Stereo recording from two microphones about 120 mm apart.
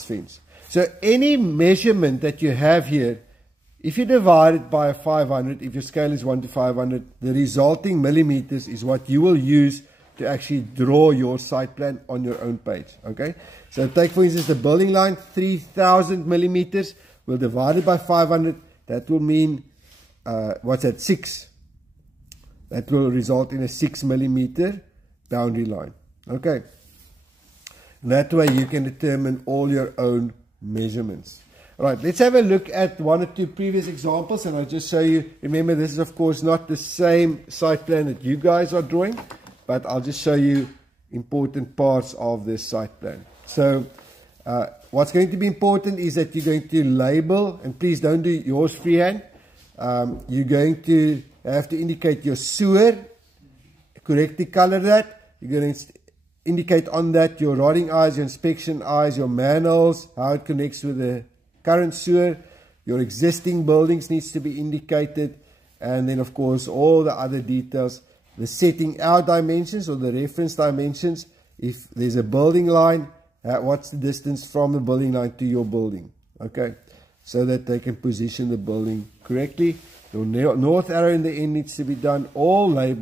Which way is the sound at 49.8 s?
30° right (ahead or behind).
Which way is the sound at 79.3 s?
10° right (ahead or behind).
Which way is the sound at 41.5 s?
5° right (ahead or behind).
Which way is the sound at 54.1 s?
20° right (ahead or behind).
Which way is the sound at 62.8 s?
25° right (ahead or behind).